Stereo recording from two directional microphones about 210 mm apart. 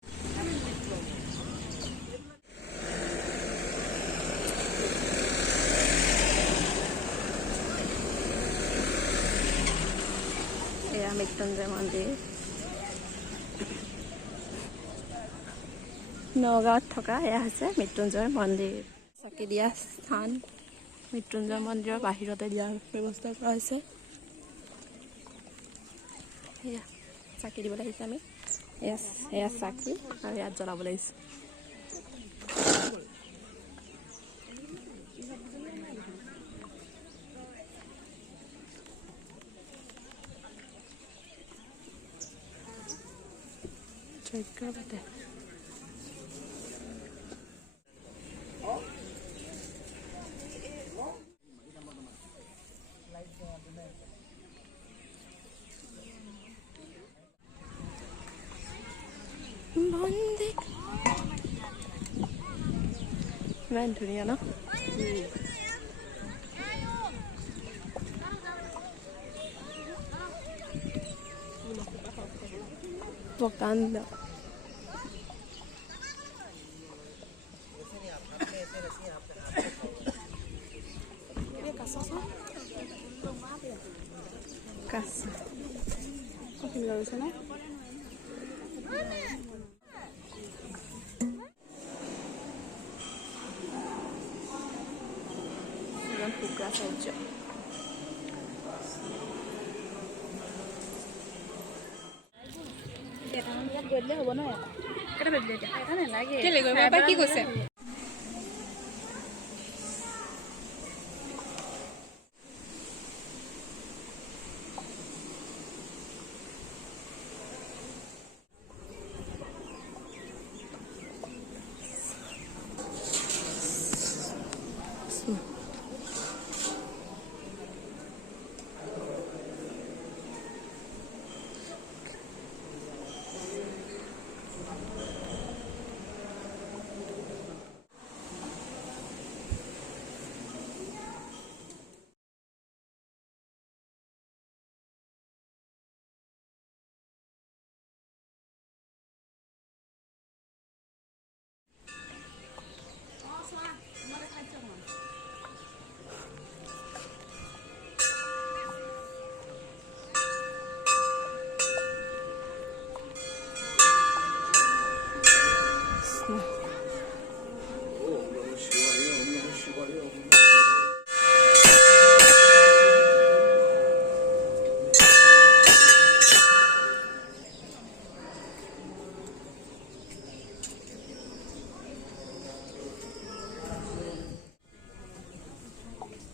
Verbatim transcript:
या मृत्युंजय मंदिर नगाँवत थका एया হৈছে মৃত্যুঞ্জয় মন্দিৰ। চাকি দিয়া স্থান মৃত্যুঞ্জয় মন্দিৰৰ বাহিৰতে দিয়াৰ ব্যৱস্থা কৰা হৈছে। এয়া চাকি দিব লাগিছে আমি, এয়া এয়া চাকি আৰু ইয়াত জ্বলাব লাগিছে। যজ্ঞ পাতে ইমান ধুনীয়া ন? Tocando. Casa. ¿Qué me lo dice, no? Sigan tu casa hecha. গলে হ'ব ন? কেটা বেদলে এটা এখানে লাগে কেলে গৈ বাবা কি কৈছে?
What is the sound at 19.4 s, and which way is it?
Speech, 40° right (ahead or behind).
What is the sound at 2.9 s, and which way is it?
Vehicle, 50° left (ahead or behind).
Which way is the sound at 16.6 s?
10° right (ahead or behind).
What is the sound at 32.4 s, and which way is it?
Roaring cats, 5° right (ahead or behind).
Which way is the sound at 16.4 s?
25° right (ahead or behind).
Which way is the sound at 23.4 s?
45° right (ahead or behind).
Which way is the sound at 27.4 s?
5° left (ahead or behind).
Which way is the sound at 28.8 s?
10° right (ahead or behind).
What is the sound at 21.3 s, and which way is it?
Speech, 5° right (ahead or behind).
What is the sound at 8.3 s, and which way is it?
Vehicle, 50° left (ahead or behind).